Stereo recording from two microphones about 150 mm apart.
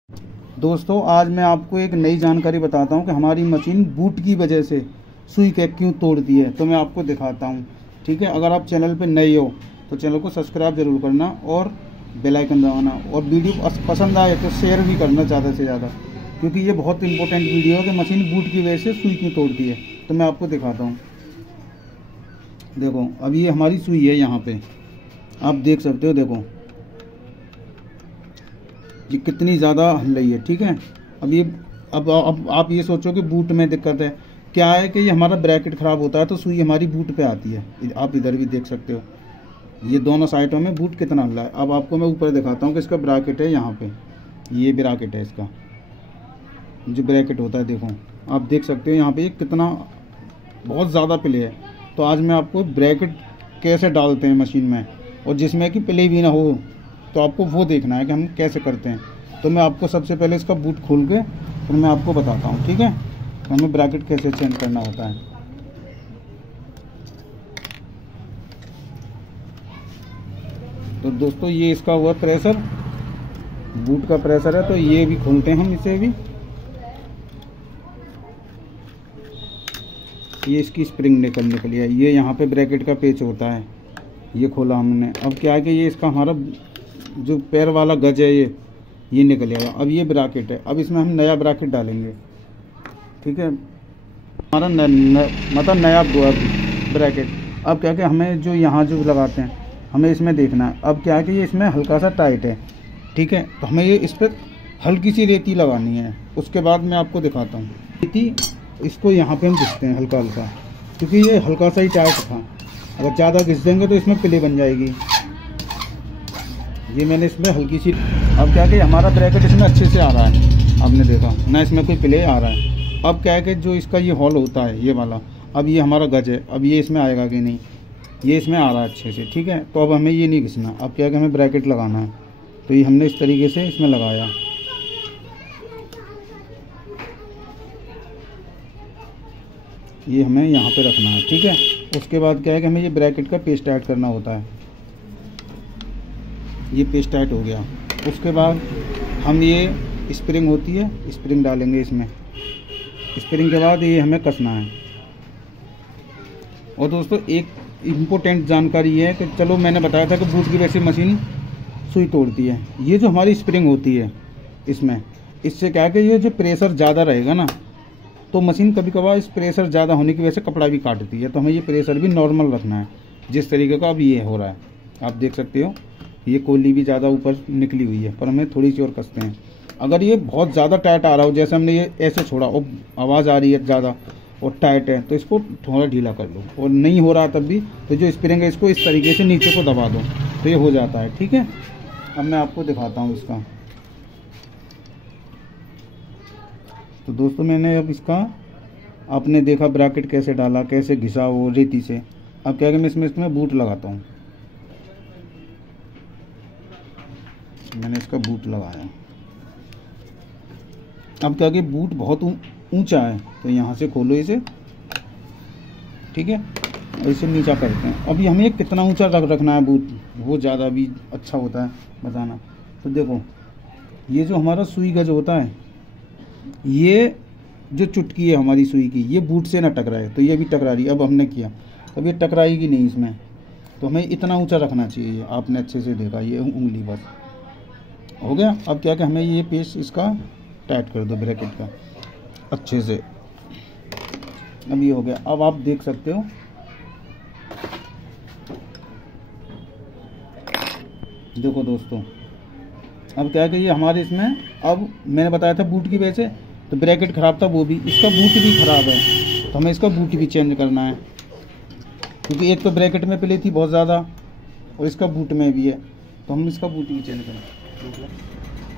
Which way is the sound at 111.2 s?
50° left (ahead or behind).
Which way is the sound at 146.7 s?
40° left (ahead or behind).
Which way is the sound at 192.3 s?
25° left (ahead or behind).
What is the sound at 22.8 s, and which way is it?
A man's voice, 25° left (ahead or behind).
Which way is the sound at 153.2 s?
50° left (ahead or behind).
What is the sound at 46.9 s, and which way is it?
A man's voice, 40° left (ahead or behind).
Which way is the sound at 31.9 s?
30° left (ahead or behind).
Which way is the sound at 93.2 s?
20° left (ahead or behind).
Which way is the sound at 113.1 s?
45° left (ahead or behind).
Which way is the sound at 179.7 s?
40° left (ahead or behind).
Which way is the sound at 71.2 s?
35° left (ahead or behind).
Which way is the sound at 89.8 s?
35° left (ahead or behind).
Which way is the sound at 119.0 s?
25° left (ahead or behind).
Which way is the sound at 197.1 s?
35° left (ahead or behind).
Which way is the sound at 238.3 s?
35° left (ahead or behind).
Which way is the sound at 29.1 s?
25° left (ahead or behind).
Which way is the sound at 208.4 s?
35° left (ahead or behind).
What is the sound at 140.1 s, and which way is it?
Speech, 45° left (ahead or behind).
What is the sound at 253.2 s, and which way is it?
Speech, 30° left (ahead or behind).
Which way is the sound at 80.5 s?
50° left (ahead or behind).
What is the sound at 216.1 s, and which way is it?
Speech, 40° left (ahead or behind).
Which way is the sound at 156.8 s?
45° left (ahead or behind).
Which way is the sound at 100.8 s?
20° left (ahead or behind).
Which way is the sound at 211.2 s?
35° left (ahead or behind).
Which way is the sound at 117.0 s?
50° left (ahead or behind).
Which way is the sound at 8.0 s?
35° left (ahead or behind).